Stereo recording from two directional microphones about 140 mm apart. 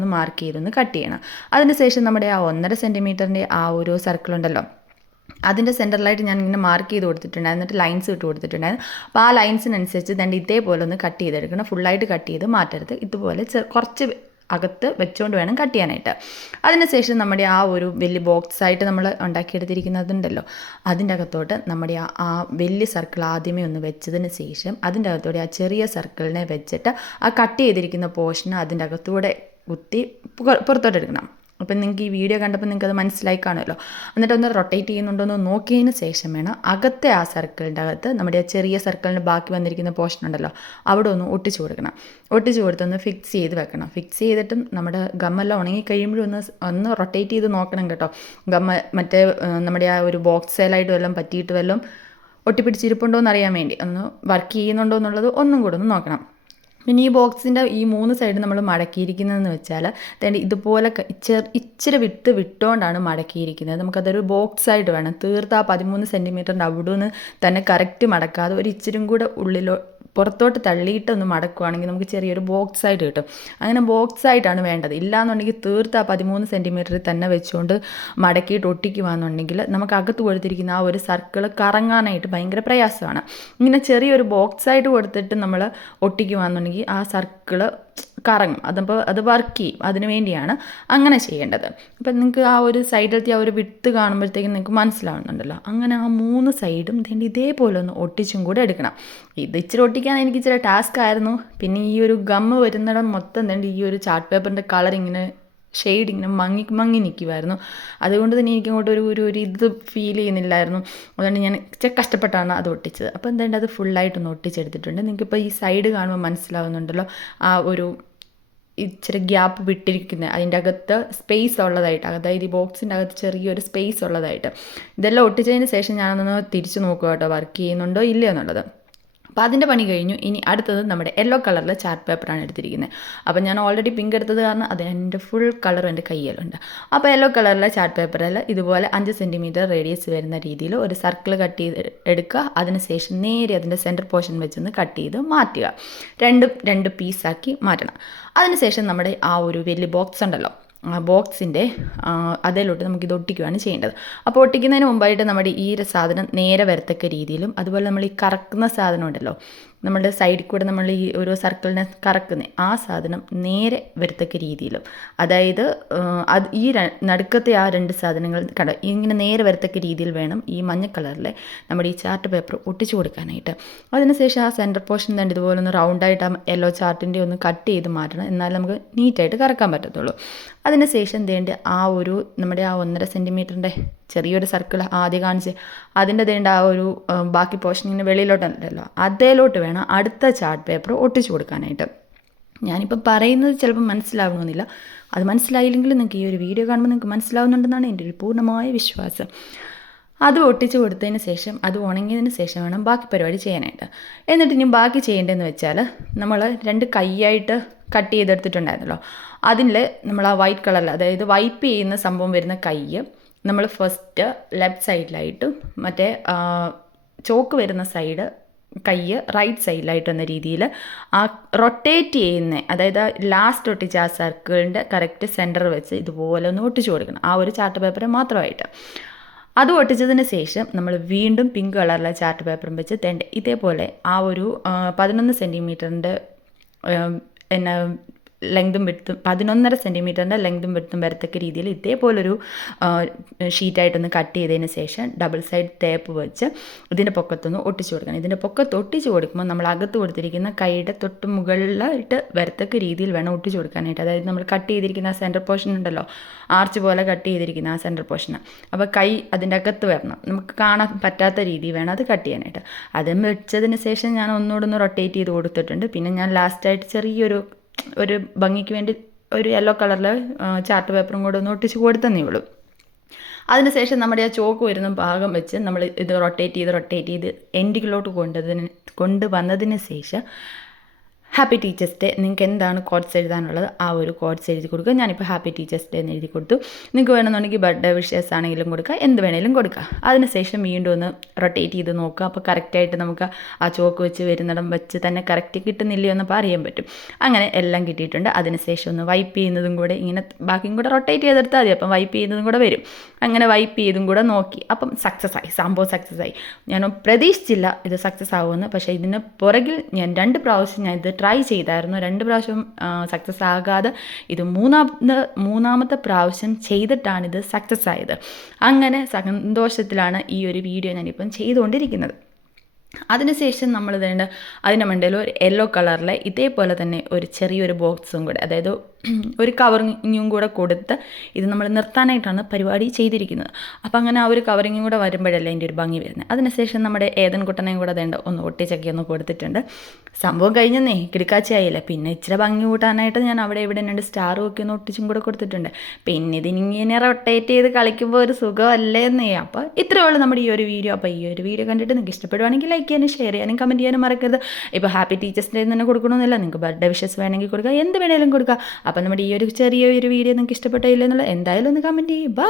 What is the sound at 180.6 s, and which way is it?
A woman's voice, 15° left (ahead or behind).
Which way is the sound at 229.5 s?
10° left (ahead or behind).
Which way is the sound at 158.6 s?
20° left (ahead or behind).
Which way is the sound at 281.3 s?
15° left (ahead or behind).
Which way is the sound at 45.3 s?
25° left (ahead or behind).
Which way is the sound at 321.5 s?
15° left (ahead or behind).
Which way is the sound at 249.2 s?
20° left (ahead or behind).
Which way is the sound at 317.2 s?
10° left (ahead or behind).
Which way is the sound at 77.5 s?
30° left (ahead or behind).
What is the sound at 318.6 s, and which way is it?
A woman's voice, 10° left (ahead or behind).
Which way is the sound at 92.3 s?
30° left (ahead or behind).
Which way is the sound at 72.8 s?
35° left (ahead or behind).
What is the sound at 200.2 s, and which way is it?
Speech, 15° left (ahead or behind).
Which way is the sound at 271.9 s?
25° left (ahead or behind).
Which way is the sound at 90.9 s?
20° left (ahead or behind).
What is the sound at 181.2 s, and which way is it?
Speech, 20° left (ahead or behind).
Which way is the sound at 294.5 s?
20° left (ahead or behind).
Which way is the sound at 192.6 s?
20° left (ahead or behind).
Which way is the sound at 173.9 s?
20° left (ahead or behind).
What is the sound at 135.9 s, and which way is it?
A woman's voice, 25° left (ahead or behind).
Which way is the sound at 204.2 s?
20° left (ahead or behind).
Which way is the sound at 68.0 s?
20° left (ahead or behind).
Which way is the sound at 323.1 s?
10° left (ahead or behind).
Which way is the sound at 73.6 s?
15° left (ahead or behind).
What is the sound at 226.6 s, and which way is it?
Speech, 25° left (ahead or behind).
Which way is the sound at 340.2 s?
25° left (ahead or behind).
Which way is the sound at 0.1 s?
20° left (ahead or behind).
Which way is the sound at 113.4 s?
20° left (ahead or behind).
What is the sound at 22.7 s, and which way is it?
A woman's voice, 25° left (ahead or behind).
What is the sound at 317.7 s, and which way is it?
Speech, 30° left (ahead or behind).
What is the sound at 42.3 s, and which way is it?
A woman's voice, 20° left (ahead or behind).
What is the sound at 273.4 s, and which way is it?
Speech, 15° left (ahead or behind).